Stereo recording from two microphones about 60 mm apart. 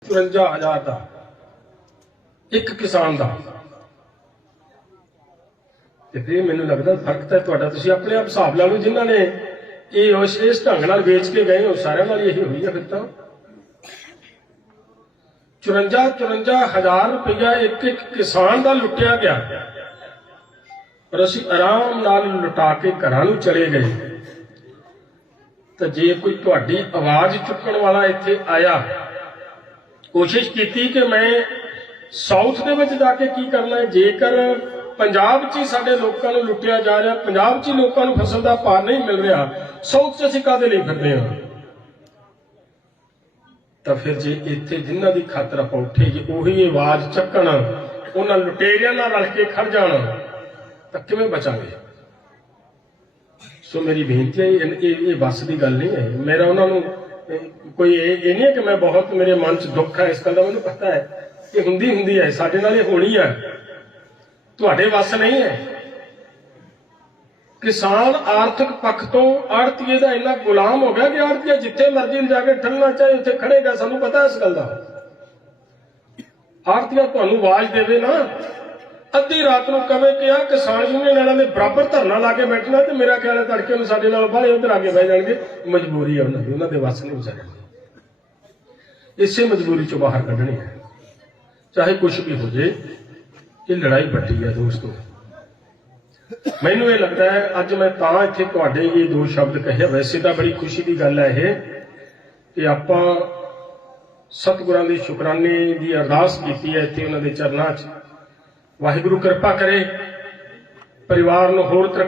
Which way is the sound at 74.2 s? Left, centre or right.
Centre.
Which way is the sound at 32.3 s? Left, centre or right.
Centre.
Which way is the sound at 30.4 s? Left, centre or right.
Right.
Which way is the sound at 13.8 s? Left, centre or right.
Right.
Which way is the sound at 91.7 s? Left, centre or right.
Centre.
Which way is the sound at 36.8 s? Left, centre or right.
Centre.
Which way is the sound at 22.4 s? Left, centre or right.
Centre.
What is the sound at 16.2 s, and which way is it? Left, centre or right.
A man's voice, centre.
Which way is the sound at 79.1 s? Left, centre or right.
Centre.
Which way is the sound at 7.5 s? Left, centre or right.
Right.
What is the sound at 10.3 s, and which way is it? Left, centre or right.
A man's voice, centre.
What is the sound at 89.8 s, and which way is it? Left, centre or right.
A man's voice, centre.